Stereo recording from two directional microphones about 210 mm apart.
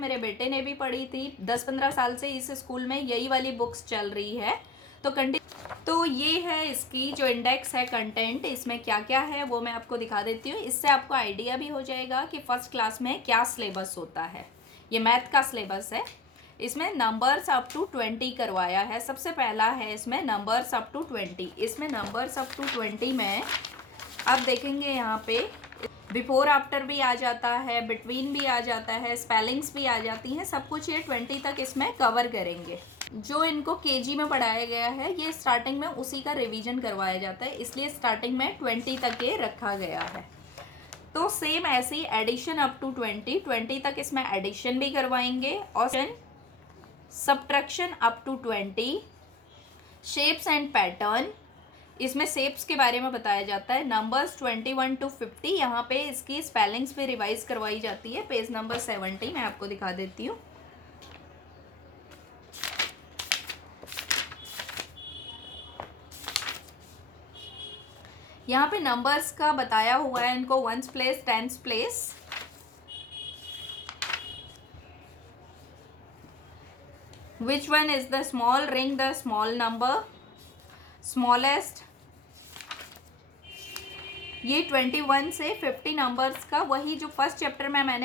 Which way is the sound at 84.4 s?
15° left (ahead or behind).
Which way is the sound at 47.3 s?
15° left (ahead or behind).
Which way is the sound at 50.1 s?
15° left (ahead or behind).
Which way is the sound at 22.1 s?
15° left (ahead or behind).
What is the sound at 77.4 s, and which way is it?
A woman's voice, 10° left (ahead or behind).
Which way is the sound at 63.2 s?
10° right (ahead or behind).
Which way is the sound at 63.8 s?
5° left (ahead or behind).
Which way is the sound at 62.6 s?
5° right (ahead or behind).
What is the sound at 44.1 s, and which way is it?
A woman's voice, 15° left (ahead or behind).